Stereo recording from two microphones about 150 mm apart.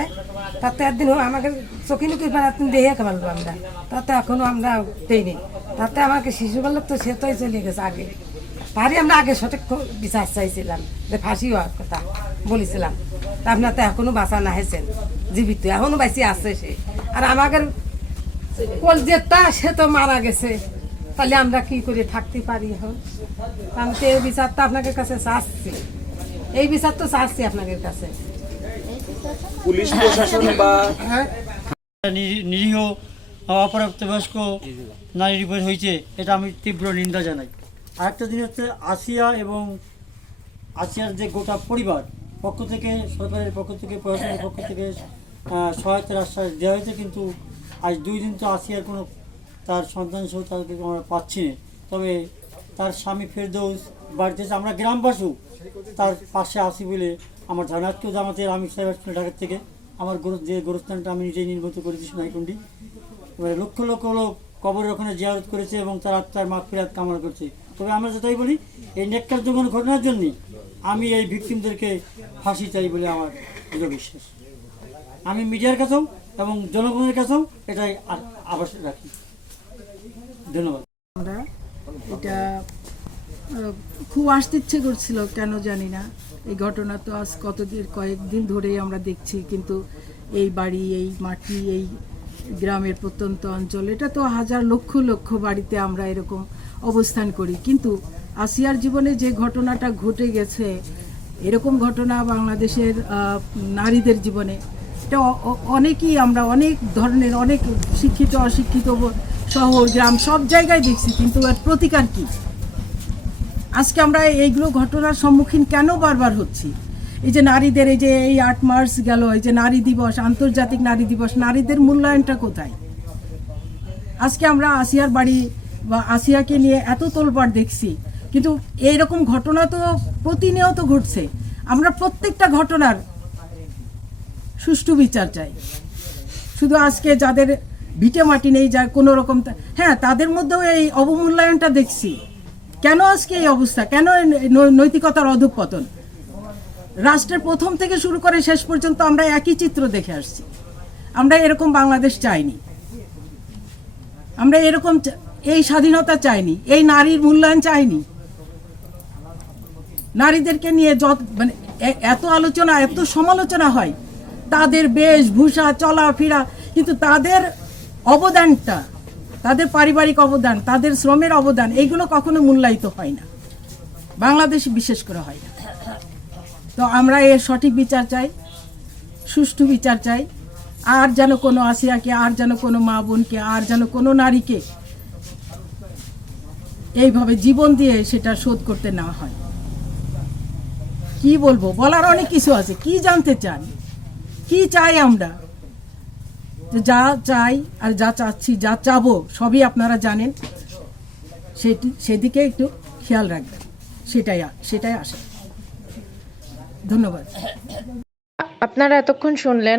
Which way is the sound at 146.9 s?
10° right (ahead or behind).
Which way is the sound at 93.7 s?
10° right (ahead or behind).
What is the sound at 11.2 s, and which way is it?
A woman's voice, centre (ahead or behind).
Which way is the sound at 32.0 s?
20° right (ahead or behind).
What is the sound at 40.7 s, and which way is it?
A man's voice, 25° right (ahead or behind).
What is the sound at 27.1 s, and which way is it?
A woman's voice, 10° right (ahead or behind).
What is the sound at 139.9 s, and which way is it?
A woman's voice, 10° right (ahead or behind).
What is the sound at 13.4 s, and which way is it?
A woman's voice, 5° right (ahead or behind).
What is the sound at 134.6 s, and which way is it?
A woman's voice, 10° right (ahead or behind).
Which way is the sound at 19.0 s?
10° right (ahead or behind).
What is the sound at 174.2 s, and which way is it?
A man's voice, 10° right (ahead or behind).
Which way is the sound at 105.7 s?
10° right (ahead or behind).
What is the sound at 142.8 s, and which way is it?
A woman's voice, 5° right (ahead or behind).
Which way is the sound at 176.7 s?
10° right (ahead or behind).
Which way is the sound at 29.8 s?
Centre (ahead or behind).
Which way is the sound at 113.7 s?
5° right (ahead or behind).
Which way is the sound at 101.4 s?
10° right (ahead or behind).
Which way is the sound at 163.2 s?
5° right (ahead or behind).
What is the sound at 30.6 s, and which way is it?
A woman's voice, 10° right (ahead or behind).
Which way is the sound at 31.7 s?
5° right (ahead or behind).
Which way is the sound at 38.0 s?
20° right (ahead or behind).